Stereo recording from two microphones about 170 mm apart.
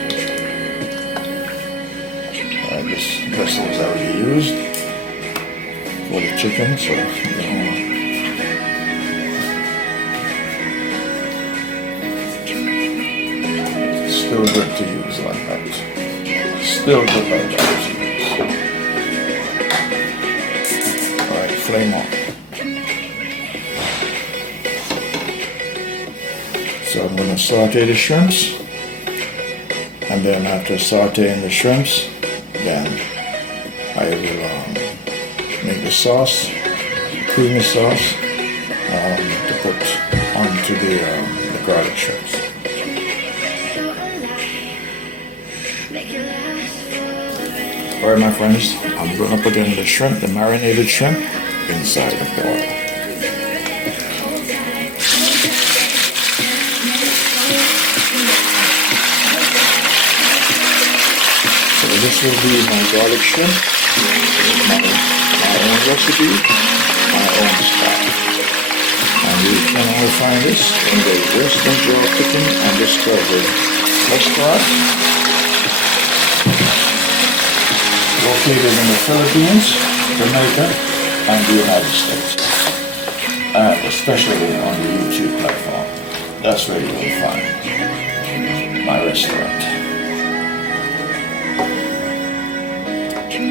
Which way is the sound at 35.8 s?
45° left (ahead or behind).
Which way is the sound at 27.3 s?
55° left (ahead or behind).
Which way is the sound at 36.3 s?
45° right (ahead or behind).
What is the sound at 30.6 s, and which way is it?
Speech, 45° left (ahead or behind).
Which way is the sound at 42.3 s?
50° right (ahead or behind).